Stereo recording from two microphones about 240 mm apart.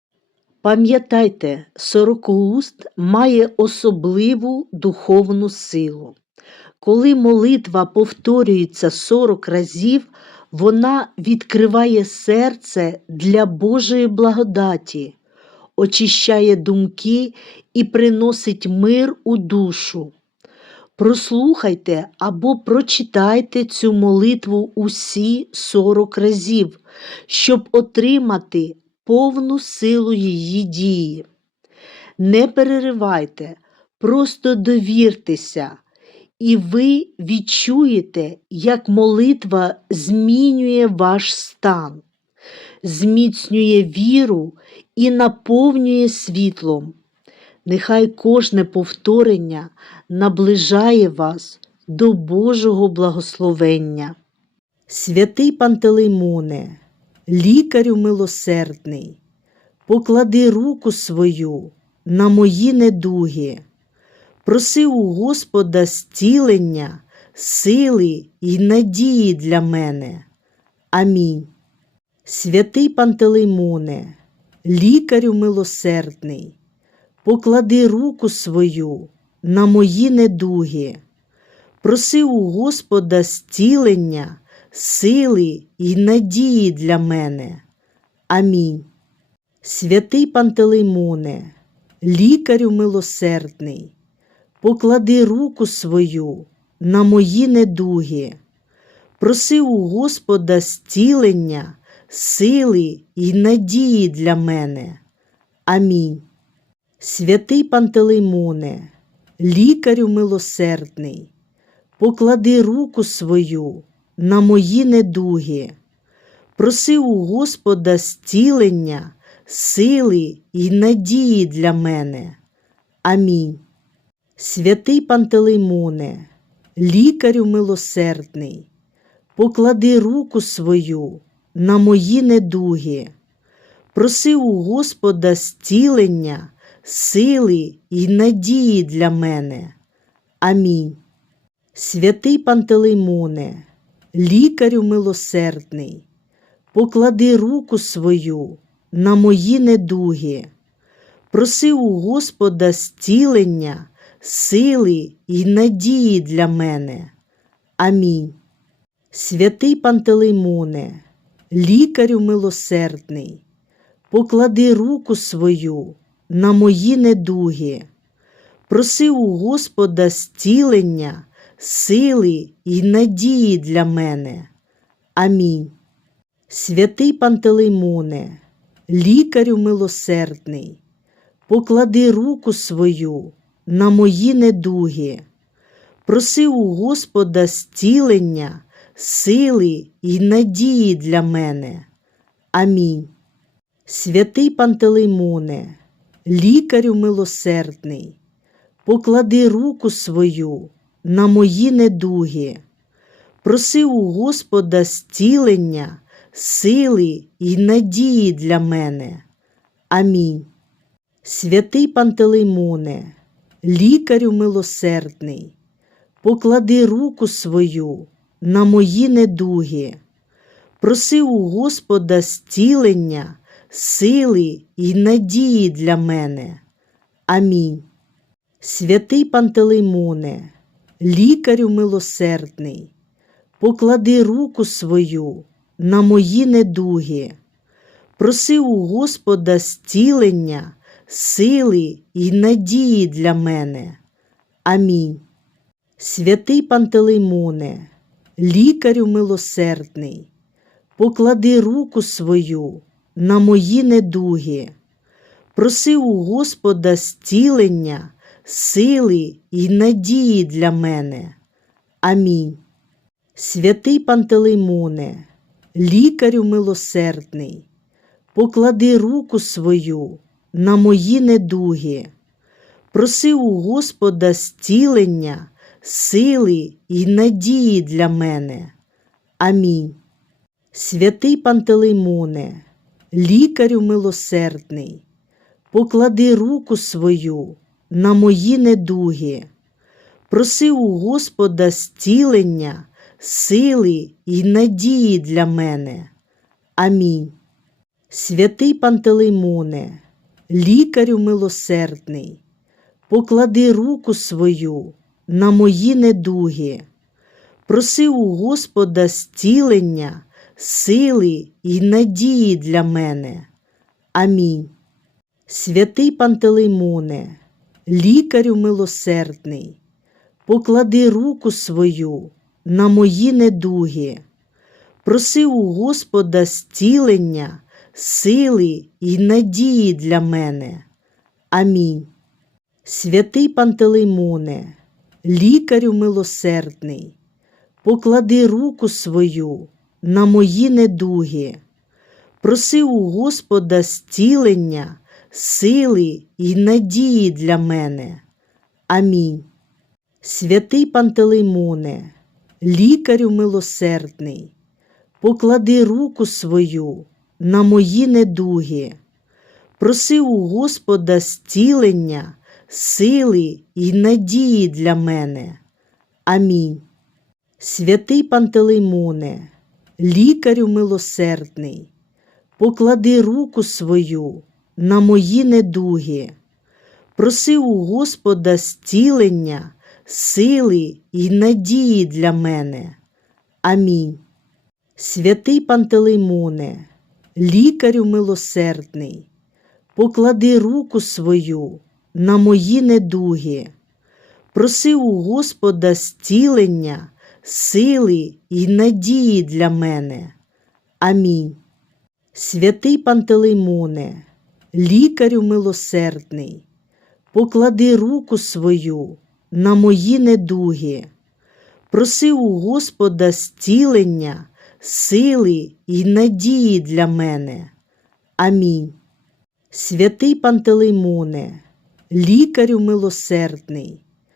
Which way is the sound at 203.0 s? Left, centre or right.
Centre.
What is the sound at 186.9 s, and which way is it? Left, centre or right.
A woman's voice, centre.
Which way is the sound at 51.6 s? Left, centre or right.
Centre.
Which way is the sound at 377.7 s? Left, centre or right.
Centre.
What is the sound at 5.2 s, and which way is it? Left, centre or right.
Speech, centre.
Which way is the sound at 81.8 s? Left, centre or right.
Centre.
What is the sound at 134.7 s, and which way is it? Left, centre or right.
A woman's voice, centre.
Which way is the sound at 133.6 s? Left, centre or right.
Centre.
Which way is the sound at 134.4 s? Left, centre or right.
Centre.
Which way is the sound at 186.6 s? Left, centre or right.
Centre.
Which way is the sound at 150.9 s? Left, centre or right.
Centre.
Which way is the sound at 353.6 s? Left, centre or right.
Centre.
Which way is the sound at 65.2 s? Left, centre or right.
Centre.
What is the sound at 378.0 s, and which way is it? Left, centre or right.
A woman's voice, centre.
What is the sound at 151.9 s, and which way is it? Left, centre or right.
Speech, centre.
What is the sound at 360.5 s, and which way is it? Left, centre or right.
A woman's voice, centre.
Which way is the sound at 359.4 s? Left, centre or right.
Centre.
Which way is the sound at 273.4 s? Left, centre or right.
Centre.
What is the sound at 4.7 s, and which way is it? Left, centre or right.
Speech, centre.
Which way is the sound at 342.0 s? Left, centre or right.
Centre.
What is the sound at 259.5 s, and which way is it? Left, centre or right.
A woman's voice, centre.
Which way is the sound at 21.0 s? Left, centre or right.
Centre.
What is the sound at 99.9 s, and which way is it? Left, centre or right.
A woman's voice, centre.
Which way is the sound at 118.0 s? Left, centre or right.
Centre.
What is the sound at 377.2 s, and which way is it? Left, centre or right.
Speech, centre.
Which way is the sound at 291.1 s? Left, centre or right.
Centre.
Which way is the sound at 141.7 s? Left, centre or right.
Centre.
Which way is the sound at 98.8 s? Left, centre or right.
Centre.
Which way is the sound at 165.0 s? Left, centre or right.
Centre.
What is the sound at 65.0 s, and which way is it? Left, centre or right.
Speech, centre.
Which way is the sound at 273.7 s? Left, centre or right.
Centre.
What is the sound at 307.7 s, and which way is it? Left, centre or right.
A woman's voice, centre.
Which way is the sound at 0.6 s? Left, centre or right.
Centre.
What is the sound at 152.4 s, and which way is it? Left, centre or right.
A woman's voice, centre.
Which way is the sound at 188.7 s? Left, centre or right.
Centre.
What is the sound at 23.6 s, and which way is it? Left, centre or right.
Speech, centre.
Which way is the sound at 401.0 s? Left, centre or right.
Centre.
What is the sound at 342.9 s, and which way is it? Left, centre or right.
Speech, centre.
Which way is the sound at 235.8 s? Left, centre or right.
Centre.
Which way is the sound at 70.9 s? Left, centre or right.
Centre.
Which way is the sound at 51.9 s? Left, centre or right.
Centre.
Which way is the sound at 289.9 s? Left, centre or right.
Centre.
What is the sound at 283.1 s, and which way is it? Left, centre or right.
A woman's voice, centre.